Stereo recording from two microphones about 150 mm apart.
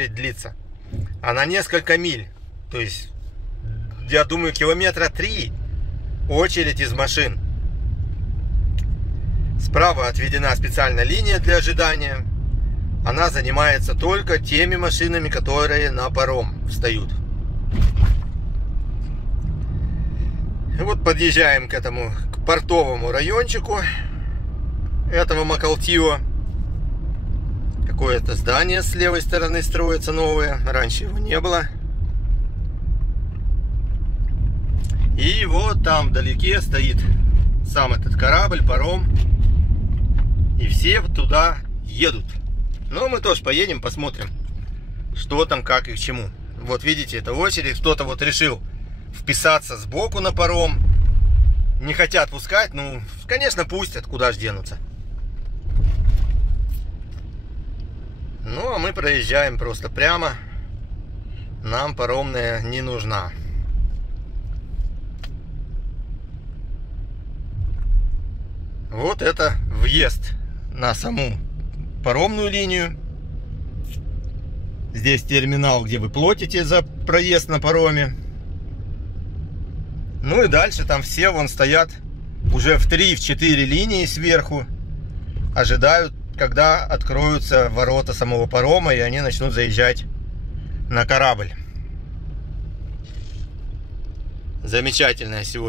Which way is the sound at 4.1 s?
20° right (ahead or behind).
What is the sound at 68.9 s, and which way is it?
A man's voice, 30° right (ahead or behind).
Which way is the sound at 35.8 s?
15° left (ahead or behind).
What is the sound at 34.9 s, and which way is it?
Vehicle, 5° right (ahead or behind).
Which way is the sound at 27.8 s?
30° right (ahead or behind).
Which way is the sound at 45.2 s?
10° right (ahead or behind).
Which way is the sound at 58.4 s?
25° right (ahead or behind).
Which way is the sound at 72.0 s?
10° left (ahead or behind).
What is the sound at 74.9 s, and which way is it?
Speech, 20° left (ahead or behind).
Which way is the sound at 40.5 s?
10° left (ahead or behind).